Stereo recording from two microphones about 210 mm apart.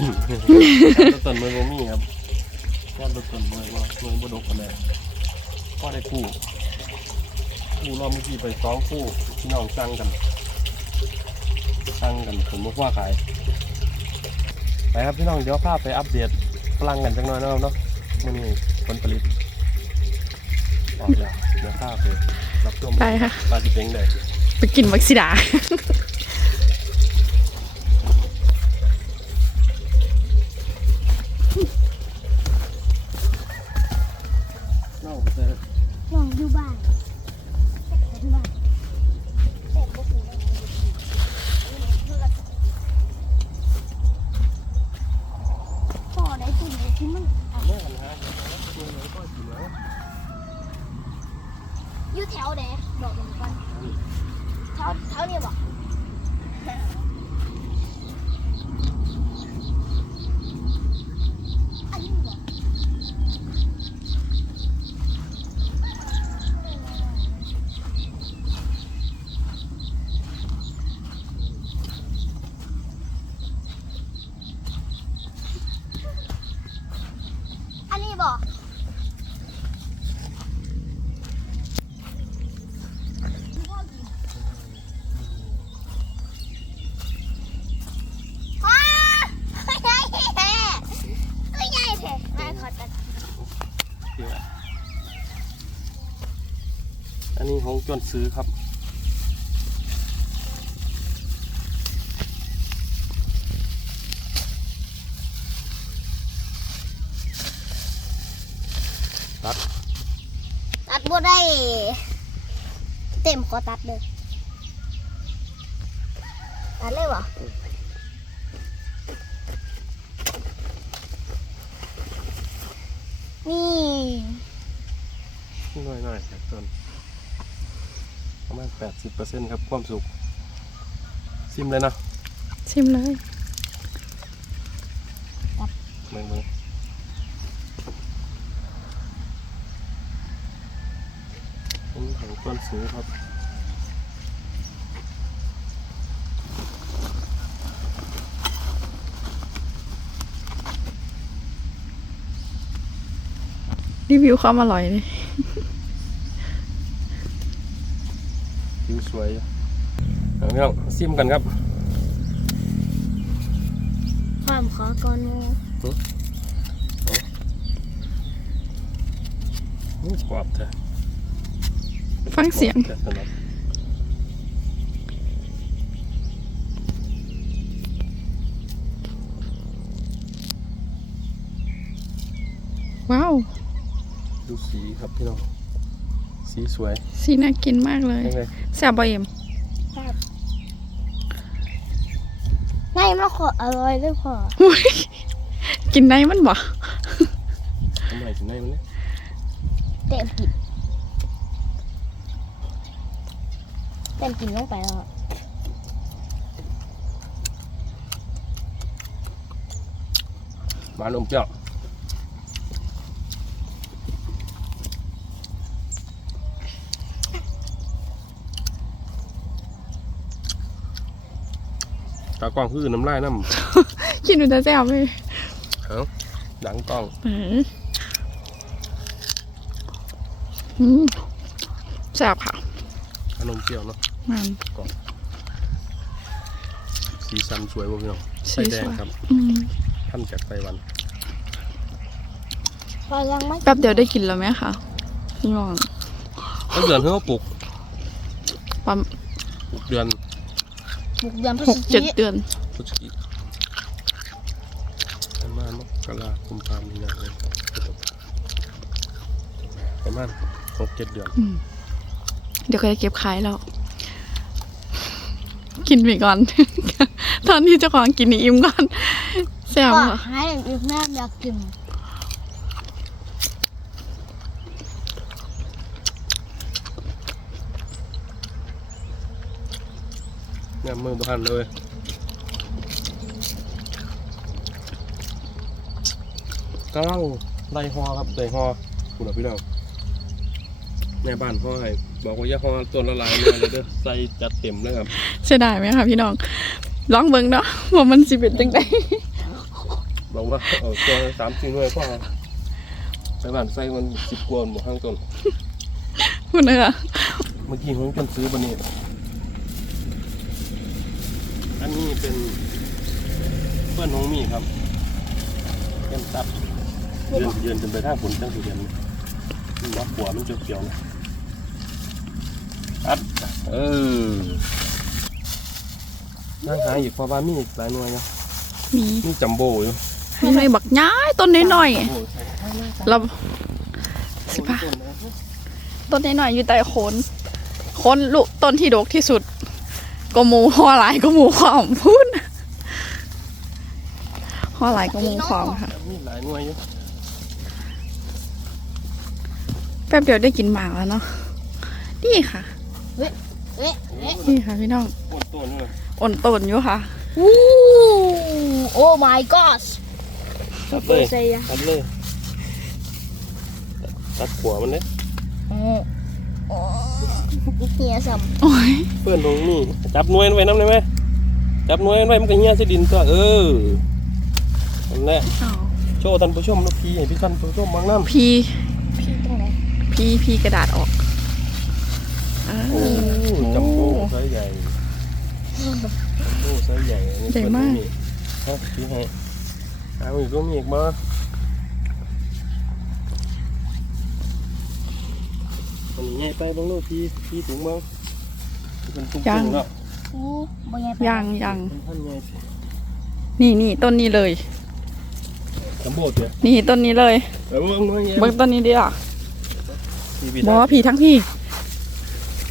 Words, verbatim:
ต้นมือโมมี่ครับก้อนต้นมือว่ามือบดกกันเลยก็ได้คู่คู่รอบเมื่อกี้ไปสองคู่พี่น้องสั่งกันสั่งกันผมบอกว่าขายไปครับพี่น้องเดี๋ยวภาพไปอัปเดตพลังกันจังหน่อยนะครับเนาะมันมีผลผลิตออกแล้วเดี๋ยวภาพไปรับชมไปค่ะปลาจิเป้งเลยไปกินวัคซีดาลองดูบ้านพ่อได้ตุ่มที่มันอยู่แถวไหนบอกกันก่อนแถวแถวนี้บอกอันนี้บอกอันนี้บอกอันนี้ของจวนซื้อครับตัดตัดบ่ได้เต็มขอตัดเลยตัดเลยวะนี่หน่อยหน่อยครับต้นประมาณแปดสิบเปอร์เซ็นต์ครับความสุขซิมเลยนะซิมเลยเมืองเมืองนี่ของต้นซื้อครับรีวิวความอร่อยนี่ผิวสวยเอาพี่น้องซิมกันครับความขอก่อนนี่กรอบเถอะฟังเสียงว้าวดูสีครับพี่น้องสีสวยสีน่ากินมากเลยแซ่บบ่เอ็มแซ่บในมันขออร่อยด้วยพอกินในมันบ่ทำไมกินในมันเนี่ยเต็มกินเต็มกินลงไปแล้วหวานอมเปรี้ยว ตากล้องคือน้ำลายน้ำคิดดูจะแซ่บเลยเอ้าดังกล้องอืมแซ่บค่ะขนมเปรี้ยวเนาะมันกรอบสีสันสวยว่ะพี่น้องไส้แดงครับท่านจากไต้หวันแป๊บเดียวได้กินแล้วไหมคะพี่น้องตั้งเดือนเพิ่งปลูกปั๊มปลูกเดือนปลูกเดือนหกเจ็ดเดือนพฤศจิกายนประมาณมกราคมพามีนาเลยประมาณหกเจ็ดเดือนเดี๋ยวก็จะเก็บขายแล้วกินไปก่อนตอนที่เจ้าของกินนี่อิ่มก่อนแซ่บอ่ะให้อิ่มแม่อยากกินเนี่ยมือบ้านเลยกำลังไล่ฮอครับไล่ฮอคุณพี่น้องในบ้านพ่อให้บอกว่าอย่าฮอตัวละลายเลยเด้อใส่จัดเต็มเลยครับเสียดายไหมครับพี่น้องลองเบิ่งเนาะว่ามันสิเป็นจังไดบอกว่าเอาตัวสามสี่หน่วยพ่อในบ้านใส่มันสิบกว่าหมดข้างต้นคุณเลยค่ะเมื่อกี้ผมเพิ่งซื้อบันนี้อันนี้เป็นเพื่อนของมีครับแก้มตับเยือนเยือนจนไปท่าฝนตั้งสี่เดือนล็อกหัวมันเขียวๆนะอัดเออนั่งหาอยู่เพราะว่ามีหลายหน่วยนะมีมีจัมโบ้อยู่มีในบักย้ายต้นน้อยๆเราสิบห้าต้นน้อยๆอยู่ใต้โคนโคนลูกต้นที่ดกที่สุดก็หมูห่อหลายก็หมูความพูดห่อหลายก็หมูความค่ะมีหลายหน่วยอยู่แป๊บเดียวได้กินหมากแล้วเนาะนี่ค่ะนี่ค่ะพี่น้องอ่อนต้นเลยอ่อนต้นอยู่ค่ะอู้โอ้ my god ตัดเลยตัดเลยตัดหัวมันเลยเฮียสัมเพื่อนตรงนี้จับหน่วยไว้น้ำได้ไหมจับหน่วยไว้มันก็เฮียใส่ดินตัวเออนั่นแหละโชว์ท่านผู้ชมนะพี่ให้พี่ท่านผู้ชมบางน้ำพี่พี่ตรงไหนพี่พี่กระดาษออกโอ้จัมโบ้ไซส์ใหญ่จัมโบ้ไซส์ใหญ่ใหญ่มากฮะพี่ให้เอาอีกก็มีอีกมาอันนี้ใหญ่ไปบ้างลูกพี่พี่ถุงบ้างเป็นตุ้งตุ้งแล้วยังยังนี่นี่ต้นนี้เลยจัมโบ้เจ้นี่ต้นนี้เลยเบิ้งต้นนี้ดิอ่ะบอพี่ทั้งพี่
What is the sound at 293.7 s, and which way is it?
Speech, 55° left (ahead or behind).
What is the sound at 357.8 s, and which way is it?
Speech, 20° left (ahead or behind).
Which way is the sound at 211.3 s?
5° right (ahead or behind).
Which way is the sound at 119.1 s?
40° right (ahead or behind).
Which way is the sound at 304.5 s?
30° left (ahead or behind).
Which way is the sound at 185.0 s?
15° right (ahead or behind).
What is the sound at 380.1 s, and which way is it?
Speech, centre (ahead or behind).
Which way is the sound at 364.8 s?
30° left (ahead or behind).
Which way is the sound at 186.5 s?
15° right (ahead or behind).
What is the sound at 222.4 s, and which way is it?
Speech, centre (ahead or behind).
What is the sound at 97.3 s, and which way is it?
Music, 5° right (ahead or behind).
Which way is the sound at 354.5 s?
Centre (ahead or behind).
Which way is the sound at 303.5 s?
20° left (ahead or behind).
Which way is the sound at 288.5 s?
5° left (ahead or behind).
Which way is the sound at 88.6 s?
10° left (ahead or behind).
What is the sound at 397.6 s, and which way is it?
Speech, 15° left (ahead or behind).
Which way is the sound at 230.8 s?
5° left (ahead or behind).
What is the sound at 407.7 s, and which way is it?
Speech, 40° right (ahead or behind).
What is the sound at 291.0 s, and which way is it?
Speech, 45° left (ahead or behind).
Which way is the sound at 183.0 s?
Centre (ahead or behind).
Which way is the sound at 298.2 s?
15° left (ahead or behind).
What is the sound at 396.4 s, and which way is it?
Speech, 30° right (ahead or behind).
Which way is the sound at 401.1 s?
10° left (ahead or behind).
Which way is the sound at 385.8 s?
Centre (ahead or behind).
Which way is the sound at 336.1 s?
15° left (ahead or behind).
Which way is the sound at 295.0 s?
5° left (ahead or behind).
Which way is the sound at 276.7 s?
5° left (ahead or behind).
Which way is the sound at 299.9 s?
15° left (ahead or behind).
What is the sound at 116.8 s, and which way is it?
Speech, 15° right (ahead or behind).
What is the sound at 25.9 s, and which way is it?
Drip, 55° left (ahead or behind).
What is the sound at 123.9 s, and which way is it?
Babbling, 5° right (ahead or behind).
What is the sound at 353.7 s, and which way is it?
Speech, 20° left (ahead or behind).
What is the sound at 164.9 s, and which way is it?
Speech, 60° left (ahead or behind).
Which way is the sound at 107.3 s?
Centre (ahead or behind).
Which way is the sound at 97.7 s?
5° right (ahead or behind).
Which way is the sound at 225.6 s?
Centre (ahead or behind).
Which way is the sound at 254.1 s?
5° left (ahead or behind).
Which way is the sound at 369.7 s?
25° left (ahead or behind).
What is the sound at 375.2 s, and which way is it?
Speech, 25° left (ahead or behind).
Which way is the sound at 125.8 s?
15° right (ahead or behind).